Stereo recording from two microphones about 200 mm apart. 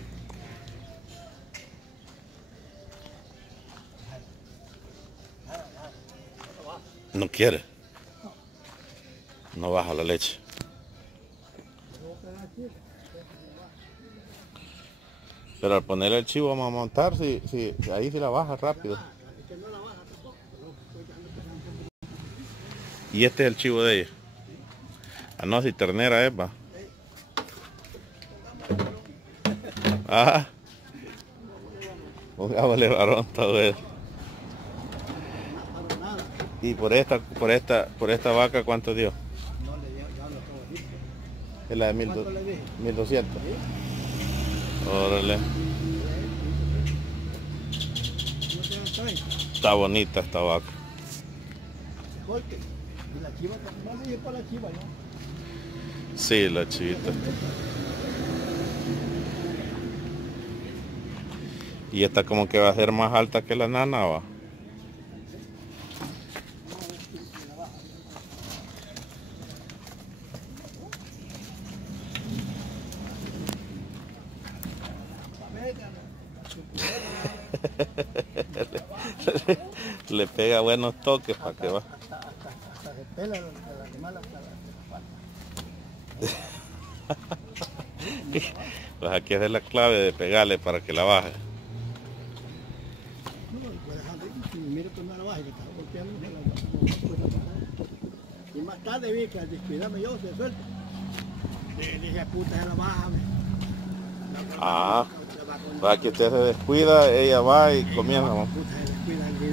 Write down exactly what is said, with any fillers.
No quiere. No baja la leche. Pero al ponerle el chivo vamos a montar, si, si, ahí sí la baja rápido. Y este es el chivo de ella. Ah, no, si ternera es, va. Ah, pongámosle varón todo eso. Y por esta, por esta, por esta vaca, ¿cuánto dio? No le dio, ya lo tengo listo. Es la de mil doscientos. Órale. Está bonita esta vaca. Sí, la chivita. Y esta como que va a ser más alta que la nana, va. le, le pega buenos toques para que va. Hasta, hasta, hasta se pela el animal hasta la pata. Pues aquí es la clave de pegarle para que la baje. No, puede dejar de mire que no la baje, que está golpeando. Y más tarde vi que al descuidarme yo se suelta. Le dije, puta, se la baja. Ah. Para que usted se descuida, ella va y comienza.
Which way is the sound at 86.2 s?
10° right (ahead or behind).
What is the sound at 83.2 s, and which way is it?
Speech, 20° right (ahead or behind).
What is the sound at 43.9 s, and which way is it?
Vehicle, 35° right (ahead or behind).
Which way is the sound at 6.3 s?
5° right (ahead or behind).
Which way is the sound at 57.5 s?
60° right (ahead or behind).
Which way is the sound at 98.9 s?
80° right.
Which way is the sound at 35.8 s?
65° right (ahead or behind).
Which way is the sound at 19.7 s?
65° right (ahead or behind).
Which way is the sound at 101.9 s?
70° right (ahead or behind).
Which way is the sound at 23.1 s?
10° right (ahead or behind).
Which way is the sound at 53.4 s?
60° right (ahead or behind).